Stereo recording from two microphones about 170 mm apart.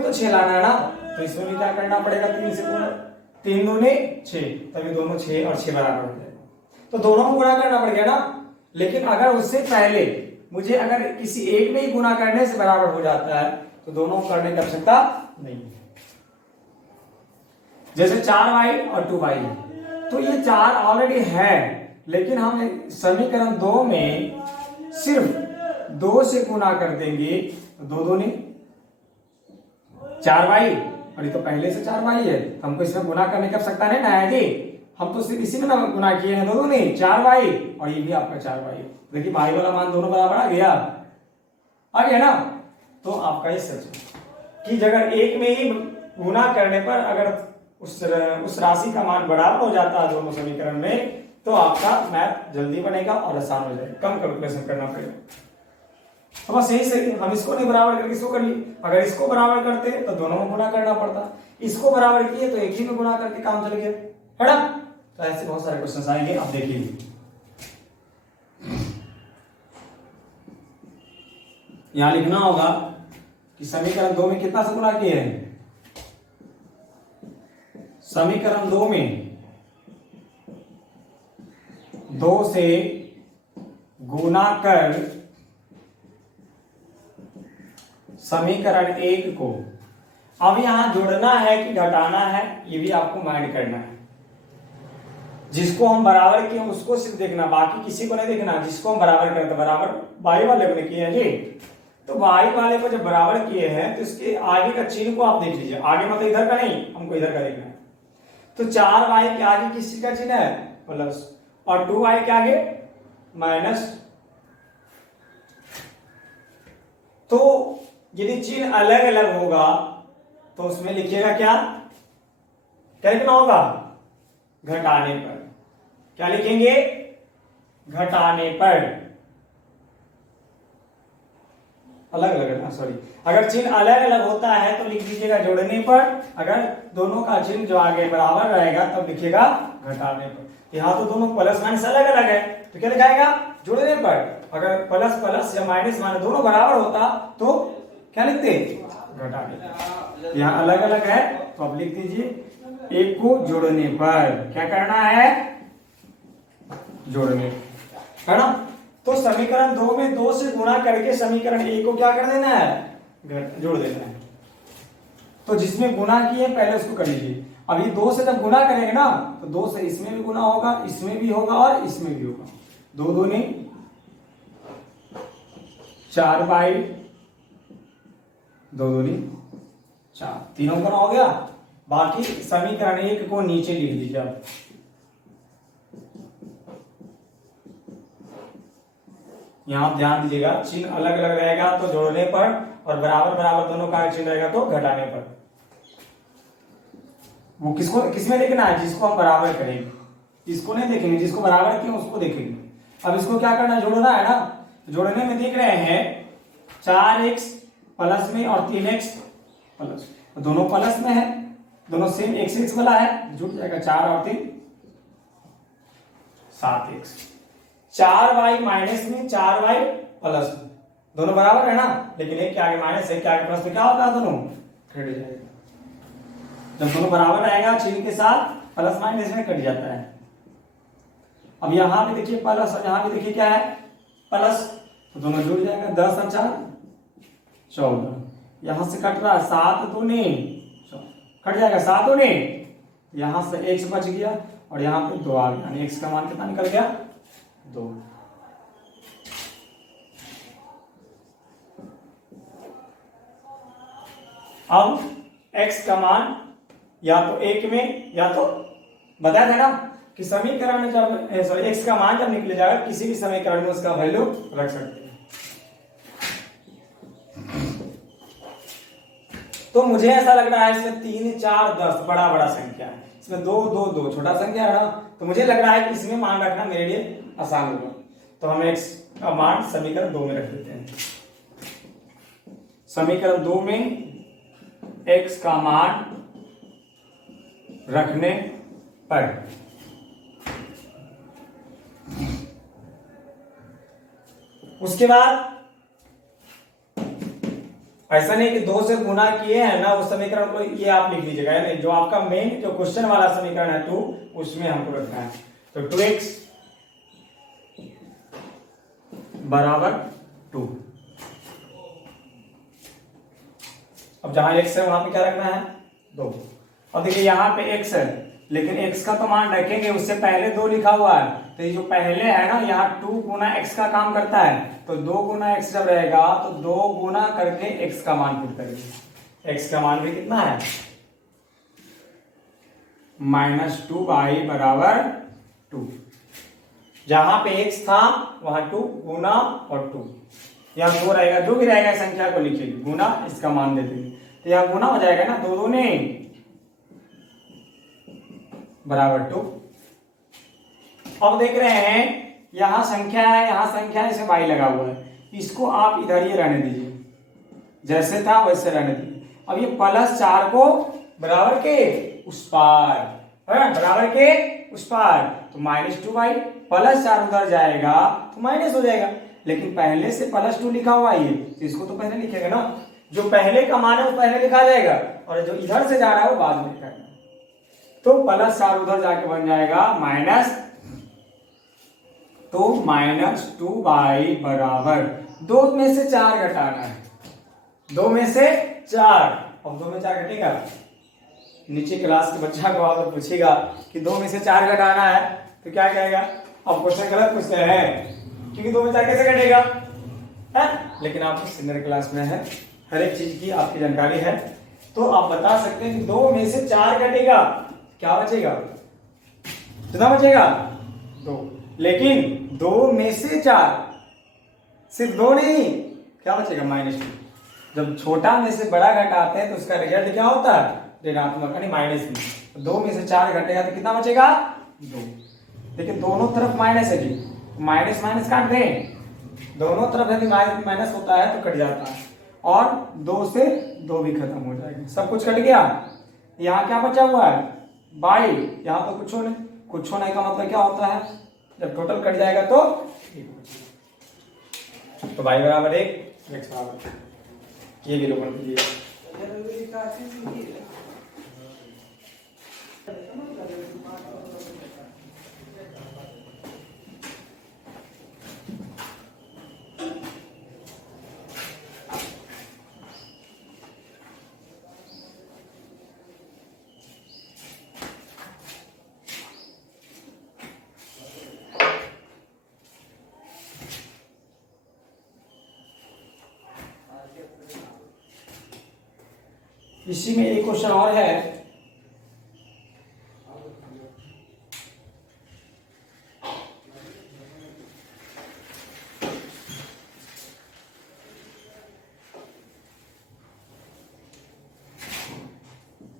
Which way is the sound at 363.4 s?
20° left (ahead or behind).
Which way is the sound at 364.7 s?
Centre (ahead or behind).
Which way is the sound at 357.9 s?
Centre (ahead or behind).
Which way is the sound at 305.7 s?
20° left (ahead or behind).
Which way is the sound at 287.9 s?
Centre (ahead or behind).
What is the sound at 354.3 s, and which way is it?
Speech, centre (ahead or behind).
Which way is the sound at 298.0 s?
20° left (ahead or behind).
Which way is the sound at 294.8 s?
20° left (ahead or behind).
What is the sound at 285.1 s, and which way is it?
Speech, centre (ahead or behind).